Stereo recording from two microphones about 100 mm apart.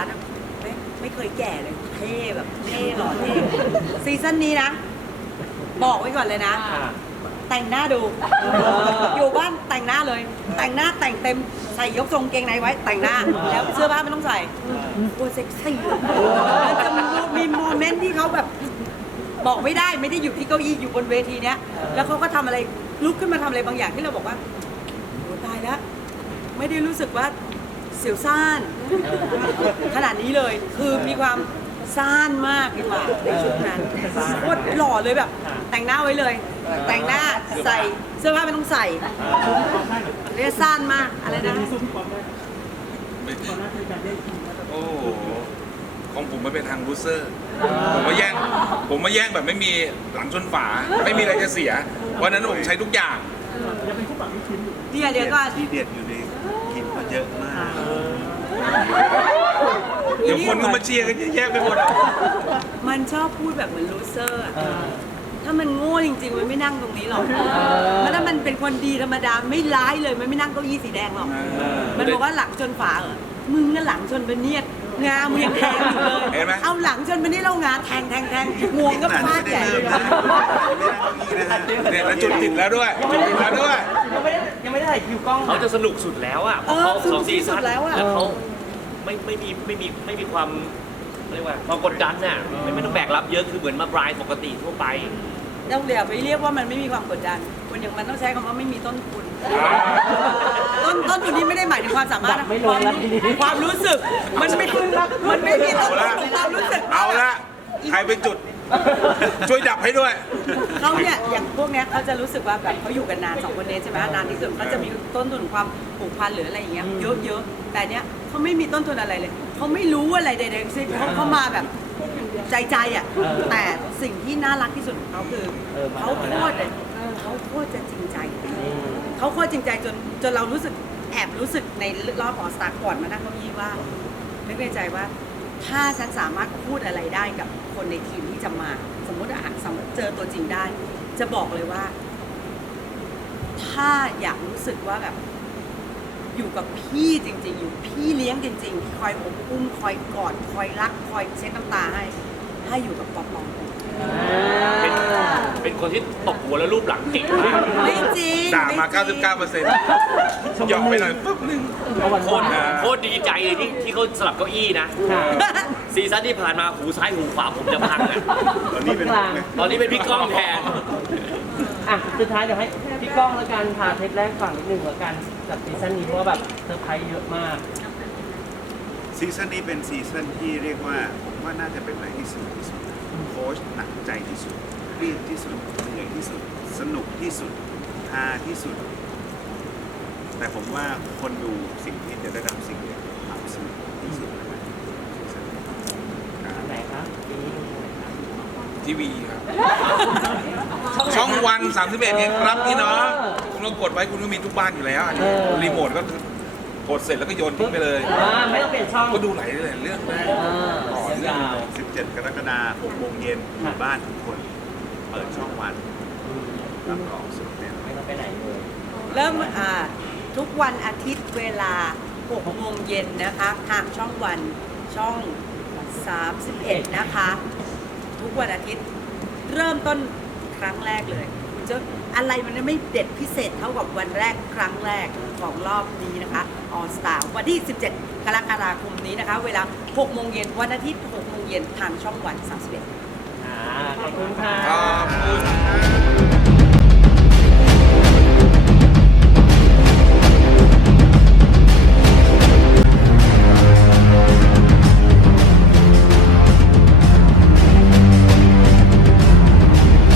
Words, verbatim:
ไม่ไม่เคยแก่เลยเท่แบบเท่หล่อเท่ซีซั่นนี้นะบอกไว้ก่อนเลยนะแต่งหน้าดูอยู่บ้านแต่งหน้าเลยแต่งหน้าแต่งเต็มใส่ยกทรงเกงในไว้แต่งหน้าแล้วเสื้อผ้าไม่ต้องใส่ตัวเซ็กซี่มันจะมีโมเมนต์ที่เขาแบบบอกไม่ได้ไม่ได้อยู่ที่เก้าอี้อยู่บนเวทีเนี้ยแล้วเขาก็ทำอะไรลุกขึ้นมาทำอะไรบางอย่างที่เราบอกว่าโอ้ตายแล้วไม่ได้รู้สึกว่าเสียวซ่านขนาดนี้เลยคือมีความซ่านมากดีกว่าในชุดนั้นโคตรหล่อเลยแบบแต่งหน้าไว้เลยแต่งหน้าใส่เสื้อผ้าไม่ต้องใส่เรียกซ่านมากอะไรนะโอ้ของผมไม่เป็นทางบูสเซอร์ผมมาแย่งผมมาแย่งแบบไม่มีหลังชนฝาไม่มีอะไรจะเสียวันนั้นผมใช้ทุกอย่างยังเป็นคู่ปรับที่ชิ้นอยู่เนี่ยเดี๋ยวก็ที่เด็ดอยู่ในกินก็เยอะมากเดี๋ยวคนก็มาเชียร์กันแยกไปหมดมันชอบพูดแบบเหมือนลูเซอร์ถ้ามันโง่จริงๆมันไม่นั่งตรงนี้หรอกถ้ามันเป็นคนดีธรรมดาไม่ร้ายเลยมันไม่นั่งเก้าอี้สีแดงหรอกมันบอกว่าหลังชนฝาเหรอมึงน่ะหลังชนเป็นเนียดงามึงยังแทงอยู่เลยเอาหลังชนเป็นเนียดแล้วงาแทงแทงแทงงวงก็พลาดใหญ่เลยเนี่ยแล้วจุดติดแล้วด้วยจุดติดแล้วด้วยยังไม่ได้ยังไม่ได้ถ่ายคิวกล้องเขาจะสนุกสุดแล้วอ่ะเขาเขาซีซั่นแล้วเขาไม่ไม่มีไม่มีไม่มีความเรียกว่าความกดดันน่ะไม่ไม่ต้องแบกรับเยอะคือเหมือนมาบรายปกติทั่วไปต้องเดี๋ยวไปเรียกว่ามันไม่มีความกดดันคนอย่างมันต้องใช้คำว่าไม่มีต้นทุนต้นต้นทุนนี้ไม่ได้หมายถึงความสามารถความรู้สึกมันไม่มันไม่มีต้นทุนของความรู้สึกเอาละใครเป็นจุดช่วยดับให้ด้วยเขาเนี่ยอย่างพวกเนี้ยเขาจะรู้สึกว่าแบบเขาอยู่กันนานสองคนนี้ใช่ไหมนานที่สุดเขาจะมีต้นทุนความผูกพันหรืออะไรอย่างเงี้ยเยอะๆแต่เนี้ยเขาไม่มีต้นทุนอะไรเลยเขาไม่รู้อะไรใดๆทั้งสิ้นเขาเขามาแบบใจใจอ่ะแต่สิ่งที่น่ารักที่สุดของเขาคือเขาโคตรเลยเขาโคตรจะจริงใจเขาโคตรจริงใจจนจนเรารู้สึกแอบรู้สึกในรอบออสตาร์ก่อนมานั่งเก้าอี้ว่านึกในใจว่าถ้าฉันสามารถพูดอะไรได้กับคนในทีมที่จะมาสมมติอ่ะสมมติเจอตัวจริงได้จะบอกเลยว่าถ้าอยากรู้สึกว่าแบบอยู่กับพี่จริงๆอยู่พี่เลี้ยงจริงๆที่คอยอบอุ้มคอยกอดคอยรักคอยเช็ดน้ำตาให้ให้อยู่กับป๊อปปองเป็นเป็นคนที่ตบหัวแล้วรูปหลังเก่งมากไม่จริงด่ามา เก้าสิบเก้าเปอร์เซ็นต์ ยอมไปหน่อยปุ๊บนึงโคตรโคตรดีใจเลยที่ที่เขาสลับเก้าอี้นะซีซั่นที่ผ่านมาหูซ้ายหูขวาผมจะพังอ่ะตอนนี้เป็นตอนนี้เป็นพี่ก้องแทนอ่ะสุดท้ายเดี๋ยวให้พี่ก้องแล้วกันพาเทปแรกฝั่งนิดนึงแล้วกันกับซีซั่นนี้เพราะว่าแบบเซอร์ไพรส์เยอะมากซีซั่นนี้เป็นซีซั่นที่เรียกว่าผมว่าน่าจะเป็นอะไรที่สนุกที่สุดโค้ชหนักใจที่สุดเครียดที่สุดเหนื่อยที่สุดสนุกที่สุดฮาที่สุดแต่ผมว่าคนดูสิ่งที่จะได้รับสิ่งนี้ความสนุกที่สุดเลยซีซั่นนี้ไหนครับทีวีครับช่องวันสามสิบเอ็ดเองครับพี่น้องคุณก็กดไว้คุณก็มีทุกบ้านอยู่แล้วอันนี้รีโมทก็กดเสร็จแล้วก็โยนทิ้งไปเลยไม่ต้องเปลี่ยนช่องก็ดูหลายเรื่องได้ต่อเนื่องสิบเจ็ดกรกฎาคมหกโมงเย็นอยู่บ้านทุกคนเปิดช่องวันรับรองสุดแน่ไม่ต้องไปไหนเลยเริ่มอ่าทุกวันอาทิตย์เวลาหกโมงเย็นนะคะทางช่องวันช่องสามสิบเอ็ดนะคะทุกวันอาทิตย์เริ่มต้นครั้งแรกเลยคุณจะอะไรมันไม่เด็ดพิเศษเท่ากับวันแรกครั้งแรกของรอบนี้นะคะออสตาร์วันที่สิบเจ็ดกรกฎาคมนี้นะคะเวลาหกโมงเย็นวันอาทิตย์หกโมงเย็นทางช่องวันสามสิบเอ็ดขอบคุณค่ะขอบคุณ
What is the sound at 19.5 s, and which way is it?
Speech, 5° right (ahead or behind).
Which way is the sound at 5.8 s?
5° right (ahead or behind).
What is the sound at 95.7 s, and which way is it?
A man's voice, centre (ahead or behind).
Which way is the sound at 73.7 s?
5° right (ahead or behind).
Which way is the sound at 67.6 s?
5° left (ahead or behind).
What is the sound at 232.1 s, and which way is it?
A woman's voice, 5° right (ahead or behind).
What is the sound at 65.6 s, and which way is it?
Speech, 5° right (ahead or behind).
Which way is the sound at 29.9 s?
5° right (ahead or behind).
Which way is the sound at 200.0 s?
5° right (ahead or behind).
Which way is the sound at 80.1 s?
10° left (ahead or behind).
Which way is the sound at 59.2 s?
10° left (ahead or behind).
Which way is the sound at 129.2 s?
5° right (ahead or behind).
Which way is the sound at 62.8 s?
Centre (ahead or behind).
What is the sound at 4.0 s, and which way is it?
Speech, 5° right (ahead or behind).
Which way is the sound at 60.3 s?
Centre (ahead or behind).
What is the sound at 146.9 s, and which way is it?
Speech, 5° right (ahead or behind).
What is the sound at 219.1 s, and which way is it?
A woman's voice, 5° right (ahead or behind).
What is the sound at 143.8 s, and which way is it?
Speech, 5° right (ahead or behind).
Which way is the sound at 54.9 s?
5° right (ahead or behind).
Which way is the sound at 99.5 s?
5° left (ahead or behind).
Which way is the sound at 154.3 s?
10° left (ahead or behind).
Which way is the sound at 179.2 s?
Centre (ahead or behind).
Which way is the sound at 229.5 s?
5° right (ahead or behind).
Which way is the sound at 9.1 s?
5° right (ahead or behind).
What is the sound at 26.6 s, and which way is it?
A woman's voice, 5° right (ahead or behind).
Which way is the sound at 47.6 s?
5° left (ahead or behind).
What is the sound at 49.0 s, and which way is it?
Speech, 5° left (ahead or behind).